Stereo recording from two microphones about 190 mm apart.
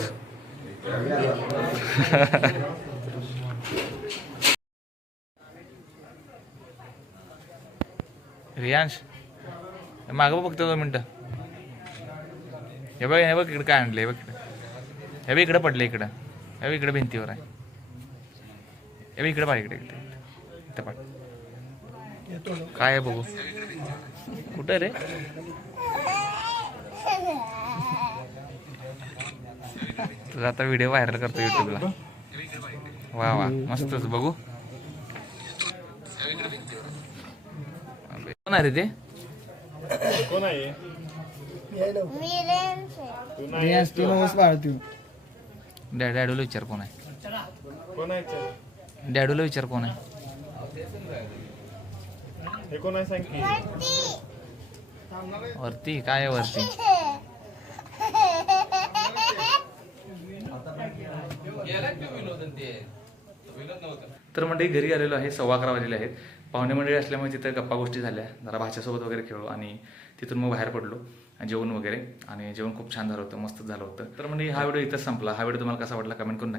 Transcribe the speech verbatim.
रियांश मागं बघतो दोन मिनटं. हे बघ हे बघ इकडं काय आणलं. हे बघ इकडं, हे बघ इकडं पडलं. इकडं हे बघ इकडं भिंतीवर आहे. हे बघ इकडं पाय. इकडे इकडे इथं पाय. काय आहे बघू. कुठं रे. तुझा आता व्हिडिओ व्हायरल करतो युट्यूबला. वा वा मस्तच. बघू कोण आहे रे ते. कोण आहे. डॅडूला विचार कोण आहे. डॅडूला विचार कोण आहे. हे कोण आहे सांग की. वरती काय आहे वरती. तर मंडळी घरी आलेलो आहे. सव्वा अकरा वाजलेले आहेत. पाहुणे मंडळी असल्यामुळे तिथं गप्पा गोष्टी झाल्या. जरा भाच्यासोबत वगैरे खेळलो आणि तिथून मग बाहेर पडलो जेवण वगैरे. आणि जेवण खूप छान झालं होतं. मस्त झालं होतं. तर म्हणजे हा व्हिडिओ इथंच संपला. हा व्हिडिओ तुम्हाला कसा वाटला कमेंट करून नक्की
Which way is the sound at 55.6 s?
Centre (ahead or behind).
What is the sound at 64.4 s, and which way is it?
Speech, 5° right (ahead or behind).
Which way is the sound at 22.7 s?
15° right (ahead or behind).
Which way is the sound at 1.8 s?
20° right (ahead or behind).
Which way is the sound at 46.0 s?
5° left (ahead or behind).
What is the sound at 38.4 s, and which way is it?
Speech, centre (ahead or behind).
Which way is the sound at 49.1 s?
Centre (ahead or behind).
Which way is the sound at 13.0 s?
Centre (ahead or behind).